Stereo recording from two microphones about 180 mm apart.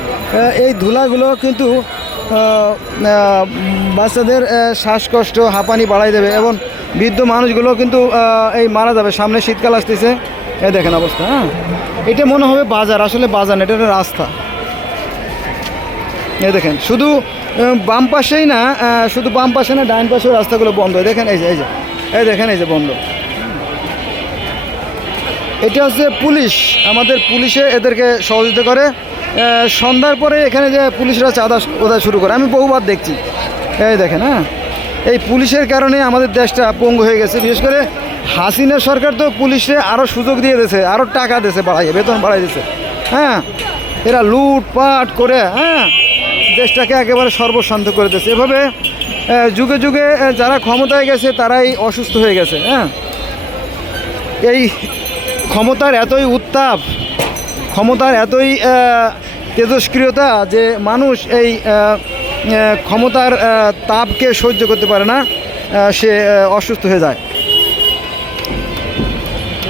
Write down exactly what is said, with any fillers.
এই ধুলাগুলো কিন্তু বাচ্চাদের শ্বাসকষ্ট হাঁপানি বাড়াই দেবে এবং বৃদ্ধ মানুষগুলো কিন্তু এই মারা যাবে। সামনে শীতকাল আসতেছে, এই দেখেন অবস্থা। হ্যাঁ, এটা মনে হবে বাজার, আসলে বাজার না, এটা একটা রাস্তা। এই দেখেন শুধু বাম পাশেই না, শুধু বাম পাশে না, ডাইন পাশেও রাস্তাগুলো বন্ধ। দেখেন এই যে এই যে এই দেখেন এই যে বন্ধ। এটা হচ্ছে পুলিশ, আমাদের পুলিশে এদেরকে সহযোগিতা করে। সন্ধ্যার পরে এখানে যে পুলিশরা চাঁদা ওদা শুরু করে, আমি বহুবার দেখছি। এই দেখেন, হ্যাঁ, এই পুলিশের কারণে আমাদের দেশটা পঙ্গু হয়ে গেছে। বিশেষ করে হাসিনা সরকার তো পুলিশে আরও সুযোগ দিয়ে দিয়েছে, আরও টাকা দিয়েছে, বাড়াই বেতন বাড়াই দিয়েছে। হ্যাঁ, এরা লুটপাট করে হ্যাঁ দেশটাকে একেবারে সর্বশান্ত করে দিয়েছে। এভাবে যুগে যুগে যারা ক্ষমতায় গেছে তারাই অসুস্থ হয়ে গেছে। হ্যাঁ, এই ক্ষমতার এতই উত্তাপ, ক্ষমতার এতই তেজস্ক্রিয়তা যে মানুষ এই ক্ষমতার তাপকে সহ্য করতে পারে না, সে অসুস্থ হয়ে যায়।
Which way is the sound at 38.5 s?
25° right (ahead or behind).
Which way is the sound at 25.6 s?
25° right (ahead or behind).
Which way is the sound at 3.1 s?
15° left (ahead or behind).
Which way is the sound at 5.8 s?
10° left (ahead or behind).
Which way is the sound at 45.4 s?
15° right (ahead or behind).